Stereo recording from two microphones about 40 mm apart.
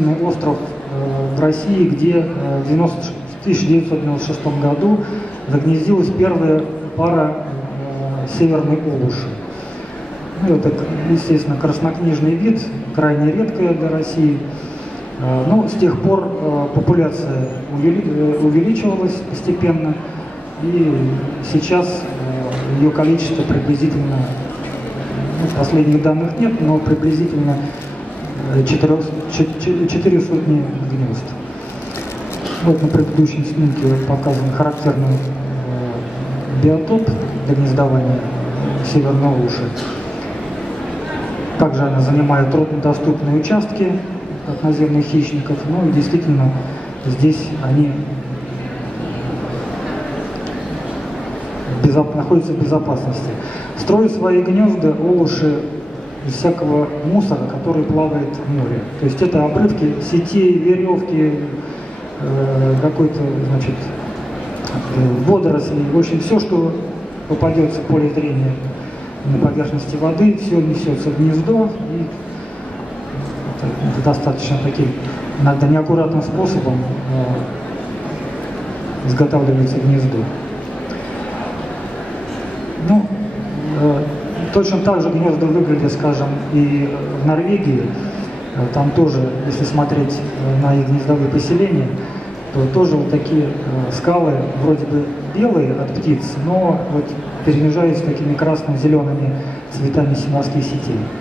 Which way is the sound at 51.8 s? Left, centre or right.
Left.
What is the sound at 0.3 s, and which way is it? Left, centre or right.
A man's voice, left.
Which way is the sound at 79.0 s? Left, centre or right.
Left.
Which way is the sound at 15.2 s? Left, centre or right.
Left.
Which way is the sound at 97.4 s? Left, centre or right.
Left.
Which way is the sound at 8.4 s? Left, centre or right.
Left.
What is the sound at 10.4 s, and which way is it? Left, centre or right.
A man's voice, left.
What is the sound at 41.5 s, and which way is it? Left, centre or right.
A man's voice, left.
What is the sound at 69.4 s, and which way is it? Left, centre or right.
A man's voice, left.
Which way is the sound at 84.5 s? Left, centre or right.
Left.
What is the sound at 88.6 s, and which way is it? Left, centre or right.
A man's voice, left.